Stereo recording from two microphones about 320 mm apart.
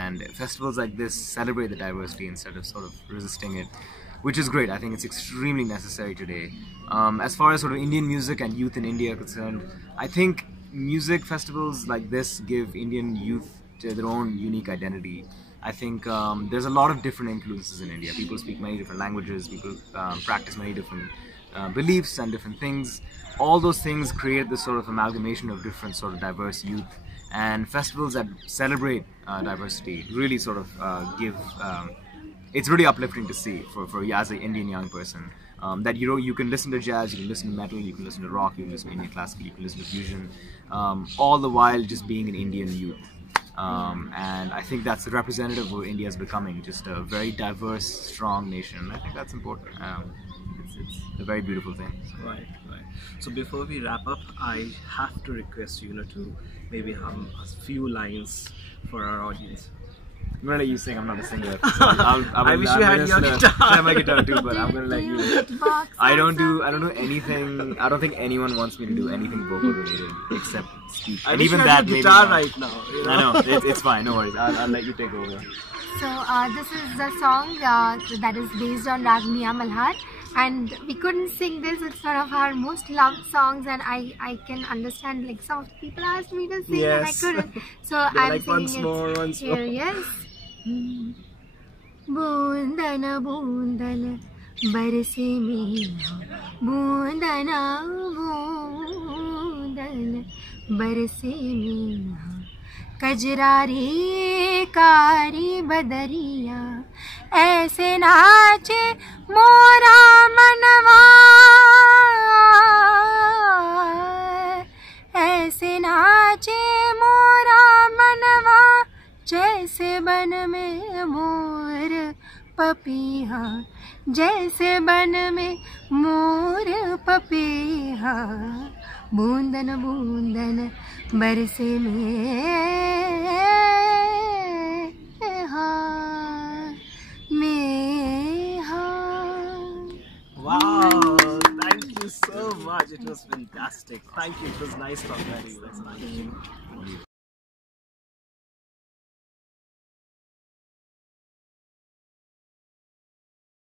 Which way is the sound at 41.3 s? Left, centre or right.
Centre.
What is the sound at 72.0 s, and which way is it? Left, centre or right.
Speech, centre.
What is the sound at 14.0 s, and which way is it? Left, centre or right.
Speech, centre.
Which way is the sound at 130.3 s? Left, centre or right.
Centre.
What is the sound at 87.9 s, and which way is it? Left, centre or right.
Female singing, centre.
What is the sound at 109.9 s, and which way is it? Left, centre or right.
Music, centre.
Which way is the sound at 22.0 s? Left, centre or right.
Centre.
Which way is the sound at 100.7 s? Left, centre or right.
Centre.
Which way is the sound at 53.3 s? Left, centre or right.
Centre.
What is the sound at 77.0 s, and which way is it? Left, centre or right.
A woman's voice, centre.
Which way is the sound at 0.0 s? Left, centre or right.
Centre.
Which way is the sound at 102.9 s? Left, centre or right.
Centre.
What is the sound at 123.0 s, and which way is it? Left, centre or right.
Music, centre.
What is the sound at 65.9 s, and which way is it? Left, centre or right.
A man's voice, centre.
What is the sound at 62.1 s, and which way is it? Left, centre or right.
Speech, centre.